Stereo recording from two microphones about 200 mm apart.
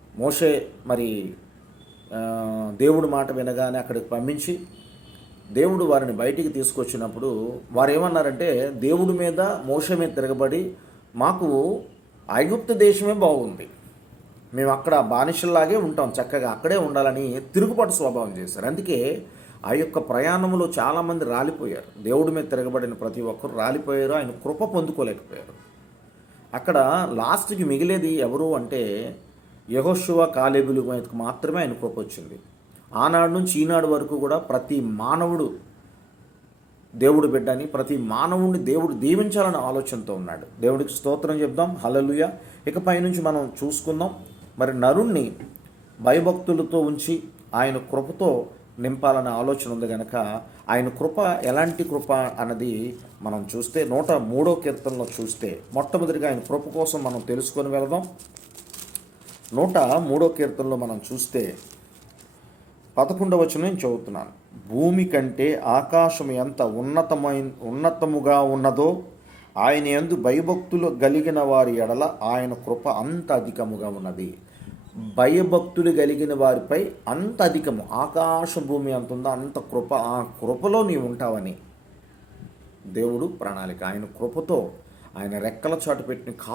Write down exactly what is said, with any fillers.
మోషే మరి దేవుడు మాట వినగానే అక్కడికి పంపించి దేవుడు వారిని బయటికి తీసుకొచ్చినప్పుడు వారు ఏమన్నారంటే, దేవుడి మీద మోషే మీద తిరగబడి, మాకు ఐగుప్తు దేశమే బాగుంది, మేము అక్కడ బానిసల్లాగే ఉంటాం, చక్కగా అక్కడే ఉండాలని తిరుగుబాటు స్వభావం చేశారు. అందుకే ఆ యొక్క ప్రయాణంలో చాలామంది రాలిపోయారు. దేవుడి మీద తిరగబడిన ప్రతి ఒక్కరు రాలిపోయారు, ఆయన కృప పొందుకోలేకపోయారు. అక్కడ లాస్ట్కి మిగిలేది ఎవరు అంటే యెహోషువ, కాలేబులు మీదకు మాత్రమే ఆయన కృప వచ్చింది. ఆనాడు నుంచి ఈనాడు వరకు కూడా ప్రతి మానవుడు దేవుడు బిడ్డని, ప్రతి మానవుడిని దేవుడు దీవించాలనే ఆలోచనతో ఉన్నాడు. దేవుడికి స్తోత్రం చెప్దాం. హల్లెలూయా. ఇకపై నుంచి మనం చూసుకుందాం. మరి నరుణ్ణి భయభక్తులతో ఉంచి ఆయన కృపతో నింపాలనే ఆలోచన ఉంది కనుక ఆయన కృప ఎలాంటి కృప అన్నది మనం చూస్తే నూట మూడో కీర్తనలో చూస్తే మొట్టమొదటిగా ఆయన కృప కోసం మనం తెలుసుకొని వెళదాం. నూట మూడో కీర్తనలో మనం చూస్తే పదకొండవ వచనం నేను చదువుతున్నాను. భూమి కంటే ఆకాశం ఎంత ఉన్నతమైన ఉన్నతముగా ఉన్నదో ఆయన యందు భయభక్తులు కలిగిన వారి ఎడల ఆయన కృప అంత అధికముగా ఉన్నది. భయభక్తులు కలిగిన వారిపై అంత అధికము, ఆకాశం భూమి అంత ఉందో అంత కృప, ఆ కృపలో నీవు ఉంటావని దేవుడు ప్రణాళిక. ఆయన కృపతో ఆయన రెక్కల చాటు పెట్టిన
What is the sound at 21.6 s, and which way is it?
Speech, 10° left (ahead or behind).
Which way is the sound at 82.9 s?
15° left (ahead or behind).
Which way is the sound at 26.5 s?
15° left (ahead or behind).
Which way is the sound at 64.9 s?
10° left (ahead or behind).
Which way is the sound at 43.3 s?
10° left (ahead or behind).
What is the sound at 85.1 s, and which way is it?
A man's voice, 15° left (ahead or behind).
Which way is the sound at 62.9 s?
10° left (ahead or behind).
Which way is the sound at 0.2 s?
10° left (ahead or behind).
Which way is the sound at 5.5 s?
15° left (ahead or behind).